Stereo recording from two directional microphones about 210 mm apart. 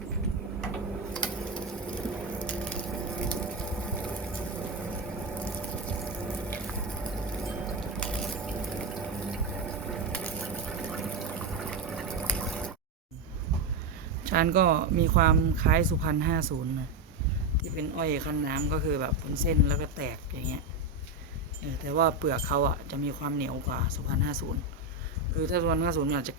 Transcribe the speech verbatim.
ชานก็มีความคล้ายสุพรรณห้าสิบนะที่เป็นอ้อยคั้นน้ำก็คือแบบเป็นเส้นแล้วก็แตกอย่างเงี้ยเออแต่ว่าเปลือกเขาอ่ะจะมีความเหนียวกว่าสุพรรณห้าสิบคือถ้าสุพรรณห้าสิบเนี่ยจะ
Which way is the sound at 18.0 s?
45° right (ahead or behind).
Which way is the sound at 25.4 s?
45° right (ahead or behind).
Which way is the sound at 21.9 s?
45° right (ahead or behind).